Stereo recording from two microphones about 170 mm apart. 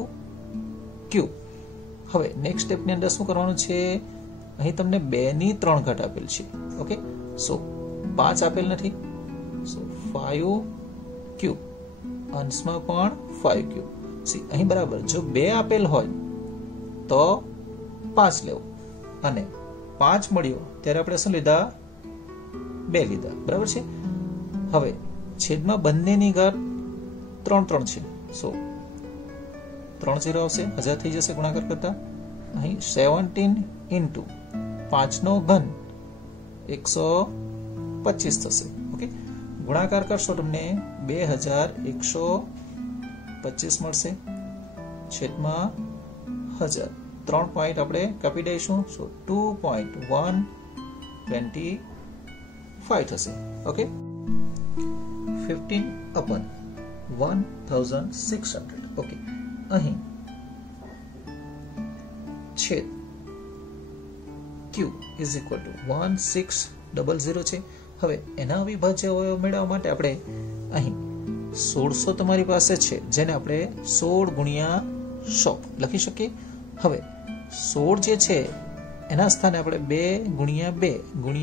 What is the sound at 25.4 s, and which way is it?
Speech, 40° left (ahead or behind).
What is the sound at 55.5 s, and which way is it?
Speech, 70° left (ahead or behind).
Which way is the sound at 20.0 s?
50° left (ahead or behind).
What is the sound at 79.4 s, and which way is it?
Speech, 50° left (ahead or behind).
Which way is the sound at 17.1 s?
35° left (ahead or behind).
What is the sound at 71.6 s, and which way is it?
Speech, 50° left (ahead or behind).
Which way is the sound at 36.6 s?
40° left (ahead or behind).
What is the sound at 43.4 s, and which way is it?
Speech, 40° left (ahead or behind).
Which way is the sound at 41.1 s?
40° left (ahead or behind).